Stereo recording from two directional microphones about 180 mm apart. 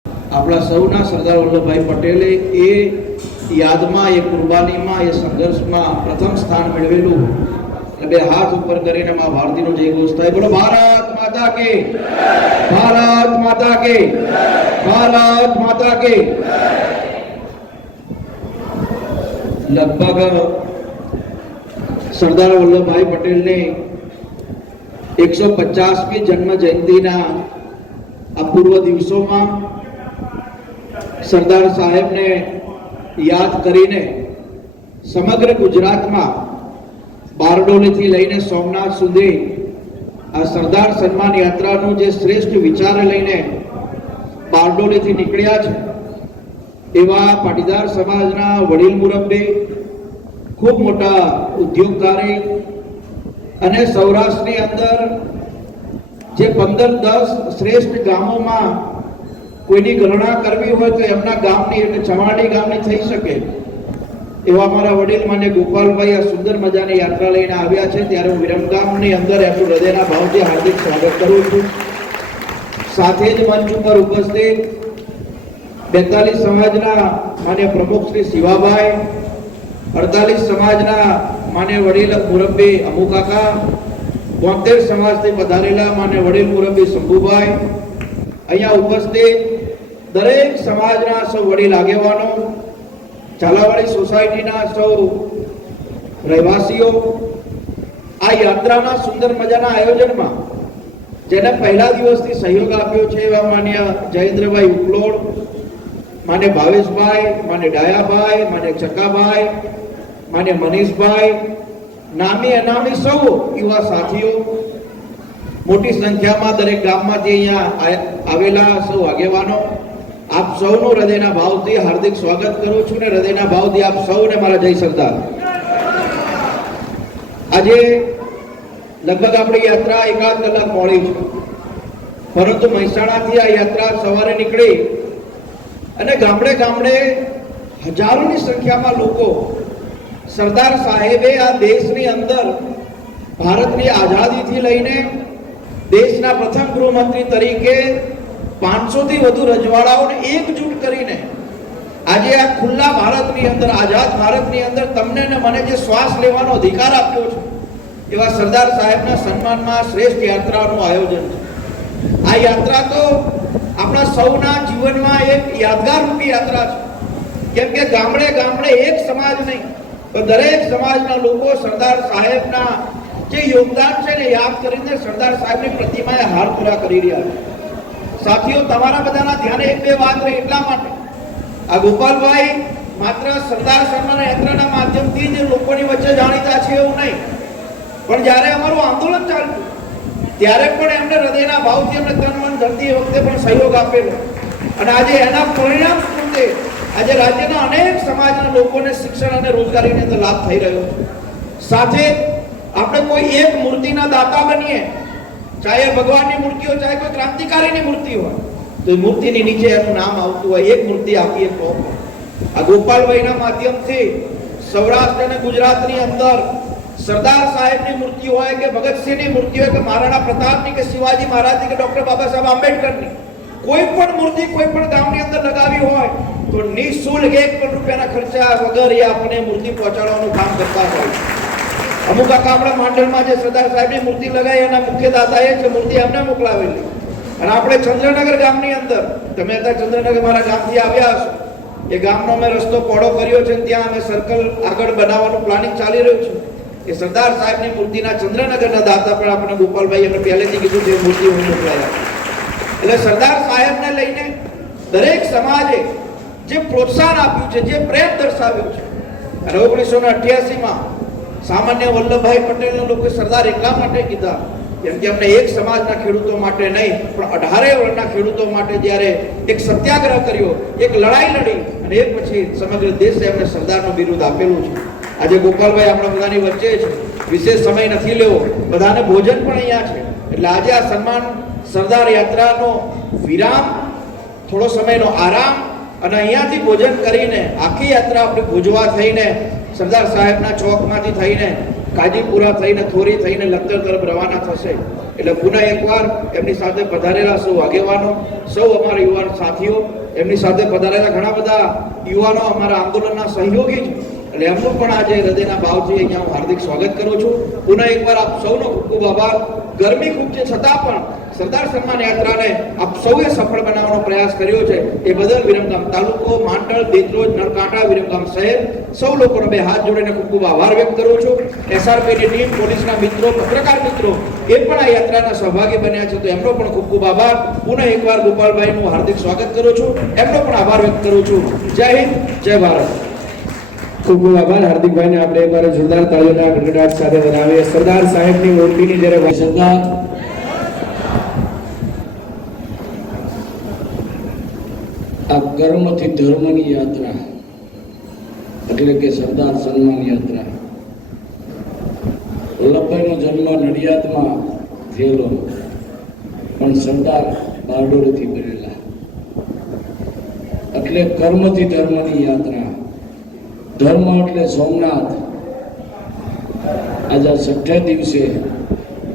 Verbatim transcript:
આપણા સૌના સરદાર વલ્લભભાઈ પટેલે એ યાદમાં, એ કુરબાનીમાં, એ સંઘર્ષમાં પ્રથમ સ્થાન મેળવેલું. બે હાથ ઉપર કરીને મા ભારતીનો જય ઘોષ થાય. બોલો ભારત માતા કે, ભારત માતા કે, ભારત માતા કે. લગભગ સરદાર વલ્લભભાઈ પટેલને એકસો પચાસમી જન્મ જયંતિના આ પૂર્વ દિવસોમાં સરદાર સાહેબને યાદ કરીને સમગ્ર ગુજરાતમાં બારડોલીથી લઈને સોમનાથ સુધી આ સરદાર સન્માન યાત્રાનું જે શ્રેષ્ઠ વિચાર લઈને બારડોલીથી નીકળ્યા છે એવા પાટીદાર સમાજના વડીલ મુરબ્બી, ખૂબ મોટા ઉદ્યોગકારી અને સૌરાષ્ટ્રની અંદર જે પંદર દસ શ્રેષ્ઠ ગામોમાં કોઈની ગણના કરવી હોય તો એમના ગામની એટલે ચમાડી ગામની થઈ શકે એવા અમારા વડીલ માન્ય ગોપાલભાઈ આ સુંદર મજાની યાત્રા લઈને આવ્યા છે. ત્યારે હું વિરમગામની અંદર એમનું હૃદયના ભાવથી હાર્દિક સ્વાગત કરું છું. સાથે જ મંચ ઉપર ઉપસ્થિત બેતાલીસ સમાજના માન્ય પ્રમુખ શ્રી શિવાભાઈ, અડતાલીસ સમાજના માન્ય વડીલ મુરબ્બી અમુકાકા, બોતેર સમાજથી પધારેલા માન્ય વડીલ મુરબ્બી શંભુભાઈ, અહીંયા ઉપસ્થિત દરેક સમાજના સૌ વડીલ આગેવાનો, ઝાલાવાડી સોસાયટીના સૌ રહેવાસીઓ, આ યાત્રાના સુંદર મજાના આયોજનમાં જેને પહેલા દિવસથી સહયોગ આપ્યો છે એવા માન્ય જયેન્દ્રભાઈ ઉકલોડ, માન્ય ભાવેશભાઈ, માન્ય ડાયાભાઈ, માન્ય ચકાભાઈ, માન્ય મનીષભાઈ, નામી અનામી સૌ યુવા સાથીઓ, મોટી સંખ્યામાં દરેક ગામમાંથી અહીંયા આવેલા સૌ આગેવાનો, આપ સૌનું હૃદયના ભાવથી હાર્દિક સ્વાગત કરું છું ને હૃદયના ભાવથી આપ સૌને મારા જય સરદાર. આજે લગભગ આપણી યાત્રા એકાદ કલાક મોડી છે, પરંતુ મહેસાણાથી આ યાત્રા સવારે નીકળી અને ગામડે ગામડે હજારોની સંખ્યામાં લોકો સરદાર સાહેબે આ દેશની અંદર ભારતની આઝાદીથી લઈને દેશના પ્રથમ ગૃહમંત્રી તરીકે પાંચસો થી વધુ રજવાડાઓને એકજૂટ કરીને આજે આ ખુલ્લા ભારતની અંદર, આઝાદ ભારતની અંદર તમને ને મને જે શ્વાસ લેવાનો અધિકાર આપ્યો છે એવા સરદાર સાહેબના સન્માનમાં શ્રેષ્ઠ યાત્રાનું આયોજન છે. આ યાત્રા તો આપણા સૌના જીવનમાં એક યાદગાર રૂપી યાત્રા છે, કેમ કે ગામડે ગામડે એક સમાજ નહીં તો દરેક સમાજના લોકો સરદાર સાહેબના જે યોગદાન છે ને યાદ કરીને સરદાર સાહેબની પ્રતિમાએ હાર પૂરા કરી રહ્યા છે. સાથીઓ, તમારા બધાના ધ્યાને એક બે વાત રહી એટલા માટે આ ગોપાલભાઈ માત્ર સરદાર સન્માન યાત્રાના માધ્યમથી જ લોકોની વચ્ચે જાણીતા છે એવું નહીં, પણ જ્યારે અમારું આંદોલન ચાલતું ત્યારે પણ એમને હૃદયના ભાવથી અમને તન મન ધનથી એ વખતે પણ સહયોગ આપેલો અને આજે એના પરિણામ સ્વરૂપે આજે રાજ્યના અનેક સમાજના લોકોને શિક્ષણ અને રોજગારીની અંદર લાભ થઈ રહ્યો છે. સાથે આપણે કોઈ એક મૂર્તિના દાતા બનીએ, ચાહે ભગવાનની મૂર્તિ હોય, ચાહે કોઈ ક્રાંતિકારીની મૂર્તિ હોય, તો એ મૂર્તિની નીચે એનું નામ આવતું હોય, એક મૂર્તિ આપીએ તો આ ગોપાલભાઈના માધ્યમથી સૌરાષ્ટ્ર અને ગુજરાતની અંદર સરદાર સાહેબની મૂર્તિ હોય કે ભગતસિંહની મૂર્તિ હોય કે મહારાણા પ્રતાપની કે શિવાજી મહારાજની કે ડોક્ટર બાબા સાહેબ આંબેડકરની કોઈ પણ મૂર્તિ કોઈ પણ ગામની અંદર લગાવી હોય તો નિઃશુલ્ક એક પણ રૂપિયાના ખર્ચા વગર એ આપણે મૂર્તિ પહોંચાડવાનું કામ કરતા હોય. અમુક આપણા માંડલમાં જે સરદાર સાહેબની મૂર્તિ લગાવી એના મુખ્ય દાતા એ છે, મૂર્તિ એમને મોકલાવેલી. અને આપણે ચંદ્રનગર ગામની અંદર, તમે અત્યારે ચંદ્રનગર મારા ગામથી આવ્યા હશો, એ ગામનો અમે રસ્તો પહોળો કર્યો છે, ત્યાં અમે સર્કલ આગળ બનાવવાનું પ્લાનિંગ ચાલી રહ્યું છે. એ સરદાર સાહેબની મૂર્તિના ચંદ્રનગરના દાતા પણ આપણે ગોપાલભાઈ એમને પહેલેથી કીધું તે મૂર્તિ હું મોકલાયા. એટલે સરદાર સાહેબને લઈને દરેક સમાજે જે પ્રોત્સાહન આપ્યું છે, જે પ્રેમ દર્શાવ્યું છે, અને ઓગણીસો ને અઠ્યાસી માં સામાન્ય વલ્લભભાઈ પટેલને લોકો સરદાર એટલા માટે કીધા કેમ કે અમને એક સમાજના ખેડૂતો માટે નહીં પણ અઢારે વર્ણના ખેડૂતો માટે જ્યારે એક સત્યાગ્રહ કર્યો, એક લડાઈ લડી અને એ પછી સમગ્ર દેશે એમને સરદારનું બિરુદ આપેલું છે. આજે ગોપાલભાઈ આપણા બધાની વચ્ચે છે, વિશેષ સમય નથી લેવો, બધાને ભોજન પણ અહીંયા છે. એટલે આજે આ સન્માન સરદાર યાત્રાનો વિરામ, થોડો સમયનો આરામ અને અહીંયાથી ભોજન કરીને આખી યાત્રા આપણે ભુજવા થઈને સરદાર સાહેબના ચોકમાંથી થઈને કાજીપુરા થઈને થોરી થઈને લખતર તરફ રવાના થશે. એટલે પુનઃ એકવાર એમની સાથે પધારેલા સૌ આગેવાનો, સૌ અમારા યુવાન સાથીઓ, એમની સાથે પધારેલા ઘણા બધા યુવાનો અમારા આંદોલનના સહયોગી છે, એટલે એમનું પણ આજે હૃદયના ભાવથી અહીંયા હું હાર્દિક સ્વાગત કરું છું. પુનઃ એકવાર આપ સૌનો ખૂબ ખૂબ આભાર. ગરમી ખૂબ છે છતાં પણ સરદાર સન્માન યાત્રાને આપ સૌએ સફળ બનાવવાનો પ્રયાસ કર્યો છે, એ બદલ વિરમગામ તાલુકો, માંડલ, દેત્રોજ, નળકાંઠા, વિરમગામ શહેર સૌ લોકોનો બે હાથ જોડીને ખૂબ ખૂબ આભાર વ્યક્ત કરું છું. એસઆરપીની ટીમ, પોલીસના મિત્રો, પત્રકાર મિત્રો એ પણ આ યાત્રાના સહભાગી બન્યા છે, તો એમનો પણ ખૂબ ખૂબ આભાર. પુનઃ એકવાર ગોપાલભાઈનું હાર્દિક સ્વાગત કરું છું, એમનો પણ આભાર વ્યક્ત કરું છું. જય હિન્દ, જય ભારત. ખૂબ ખૂબ આભાર હાર્દિકભાઈને. આપણે એકવાર જોરદાર તાળીઓના ગડગડાટ સાથે વધાવીએ. સરદાર સાહેબની મૂર્તિની જ્યારે શ્રદ્ધા આ કર્મથી ધર્મની યાત્રા એટલે કે સરદાર સન્માન યાત્રા. વલ્લભભાઈનો જન્મ નડિયાદમાં થયેલો પણ સરદાર બારડોલીથી બનેલા એટલે કર્મથી ધર્મની યાત્રા. ધર્મ એટલે સોમનાથ. આજે છઠ્ઠે દિવસે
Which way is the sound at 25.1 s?
60° left (ahead or behind).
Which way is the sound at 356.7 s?
60° left (ahead or behind).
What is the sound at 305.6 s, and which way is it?
A man's voice, 55° left (ahead or behind).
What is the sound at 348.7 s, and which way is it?
A man's voice, 60° left (ahead or behind).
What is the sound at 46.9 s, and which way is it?
A man's voice, 55° left (ahead or behind).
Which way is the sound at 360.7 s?
60° left (ahead or behind).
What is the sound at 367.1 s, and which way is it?
A man's voice, 60° left (ahead or behind).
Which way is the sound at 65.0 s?
55° left (ahead or behind).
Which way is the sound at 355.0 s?
55° left (ahead or behind).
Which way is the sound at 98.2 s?
55° left (ahead or behind).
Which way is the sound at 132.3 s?
55° left (ahead or behind).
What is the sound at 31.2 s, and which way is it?
A man's voice, 55° left (ahead or behind).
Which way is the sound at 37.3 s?
55° left (ahead or behind).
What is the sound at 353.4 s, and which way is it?
A man's voice, 55° left (ahead or behind).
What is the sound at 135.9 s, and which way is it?
A man's voice, 55° left (ahead or behind).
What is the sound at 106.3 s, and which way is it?
A man's voice, 55° left (ahead or behind).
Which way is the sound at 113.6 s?
55° left (ahead or behind).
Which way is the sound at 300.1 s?
55° left (ahead or behind).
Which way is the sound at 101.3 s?
55° left (ahead or behind).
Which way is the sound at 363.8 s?
60° left (ahead or behind).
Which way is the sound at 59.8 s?
55° left (ahead or behind).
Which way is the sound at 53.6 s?
55° left (ahead or behind).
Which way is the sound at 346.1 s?
60° left (ahead or behind).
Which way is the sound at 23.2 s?
55° left (ahead or behind).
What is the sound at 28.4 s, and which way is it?
A man's voice, 55° left (ahead or behind).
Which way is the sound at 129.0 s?
55° left (ahead or behind).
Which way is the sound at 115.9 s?
55° left (ahead or behind).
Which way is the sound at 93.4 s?
55° left (ahead or behind).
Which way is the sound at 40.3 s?
55° left (ahead or behind).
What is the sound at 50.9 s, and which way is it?
A man's voice, 60° left (ahead or behind).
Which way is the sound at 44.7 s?
55° left (ahead or behind).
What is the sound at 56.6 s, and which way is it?
A man's voice, 55° left (ahead or behind).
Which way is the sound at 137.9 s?
55° left (ahead or behind).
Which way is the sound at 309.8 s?
55° left (ahead or behind).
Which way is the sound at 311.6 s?
55° left (ahead or behind).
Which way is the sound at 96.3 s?
55° left (ahead or behind).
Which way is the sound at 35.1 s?
55° left (ahead or behind).